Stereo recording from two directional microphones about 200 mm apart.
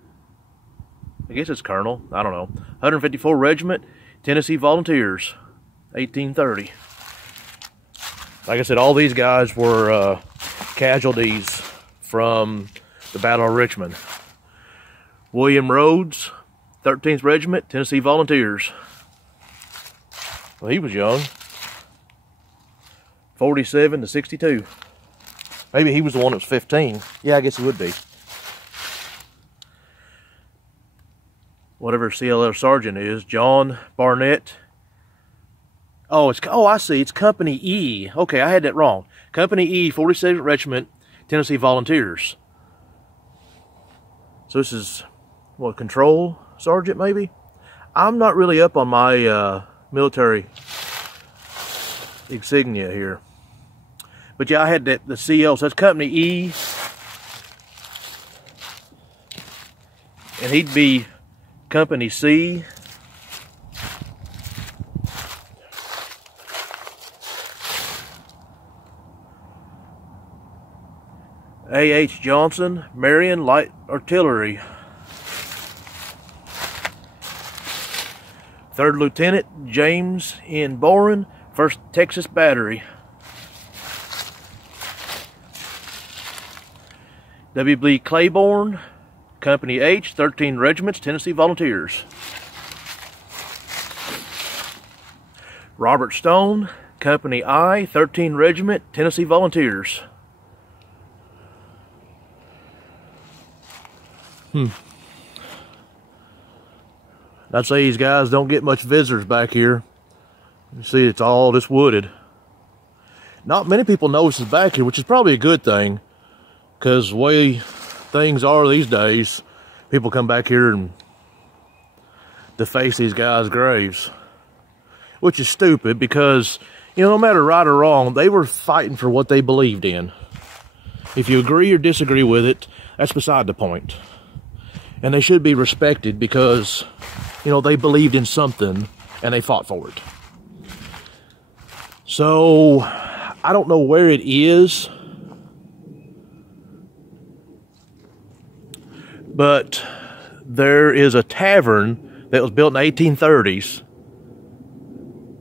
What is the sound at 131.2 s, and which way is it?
Speech, 35° right (ahead or behind).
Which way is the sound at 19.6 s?
10° left (ahead or behind).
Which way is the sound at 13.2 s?
10° right (ahead or behind).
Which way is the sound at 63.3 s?
10° left (ahead or behind).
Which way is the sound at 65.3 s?
15° right (ahead or behind).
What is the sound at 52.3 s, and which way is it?
Speech, 15° right (ahead or behind).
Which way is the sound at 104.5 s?
30° right (ahead or behind).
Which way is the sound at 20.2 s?
5° right (ahead or behind).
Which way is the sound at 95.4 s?
10° right (ahead or behind).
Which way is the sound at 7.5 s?
5° left (ahead or behind).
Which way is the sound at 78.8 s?
10° right (ahead or behind).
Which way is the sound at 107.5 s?
10° right (ahead or behind).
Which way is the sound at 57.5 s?
25° right (ahead or behind).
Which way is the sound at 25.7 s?
15° right (ahead or behind).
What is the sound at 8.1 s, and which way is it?
Speech, 10° right (ahead or behind).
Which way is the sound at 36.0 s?
10° right (ahead or behind).